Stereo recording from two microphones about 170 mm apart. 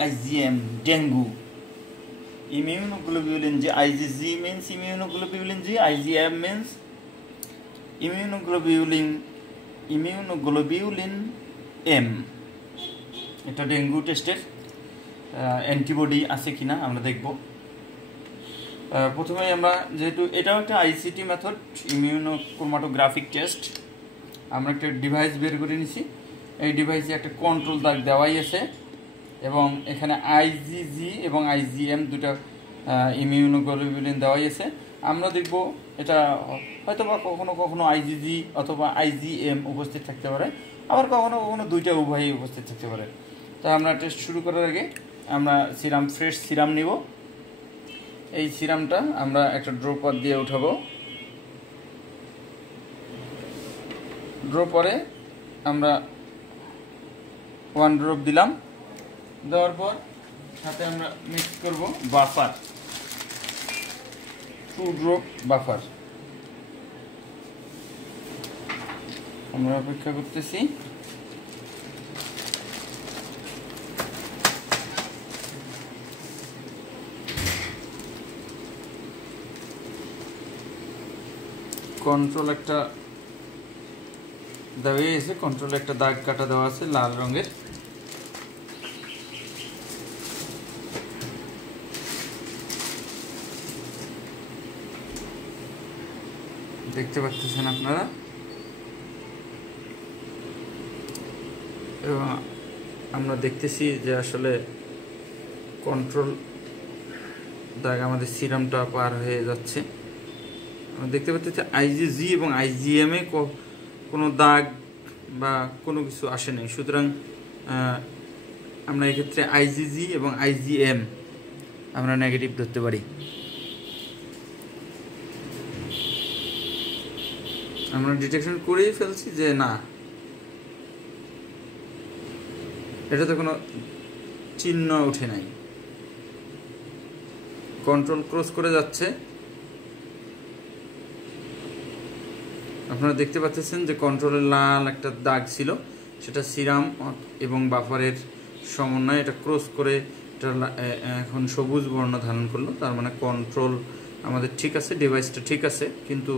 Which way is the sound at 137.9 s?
20° left (ahead or behind).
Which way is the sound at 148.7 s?
20° left (ahead or behind).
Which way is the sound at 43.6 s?
30° left (ahead or behind).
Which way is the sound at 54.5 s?
30° left (ahead or behind).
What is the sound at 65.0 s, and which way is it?
Speech, 35° left (ahead or behind).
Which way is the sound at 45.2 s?
30° left (ahead or behind).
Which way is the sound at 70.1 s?
35° left (ahead or behind).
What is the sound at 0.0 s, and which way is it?
A man's voice, 30° left (ahead or behind).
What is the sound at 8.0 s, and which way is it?
A man's voice, 25° left (ahead or behind).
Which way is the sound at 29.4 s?
30° left (ahead or behind).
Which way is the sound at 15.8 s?
25° left (ahead or behind).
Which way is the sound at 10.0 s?
25° left (ahead or behind).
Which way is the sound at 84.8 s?
30° left (ahead or behind).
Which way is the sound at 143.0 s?
15° left (ahead or behind).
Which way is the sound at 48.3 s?
30° left (ahead or behind).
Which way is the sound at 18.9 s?
35° left (ahead or behind).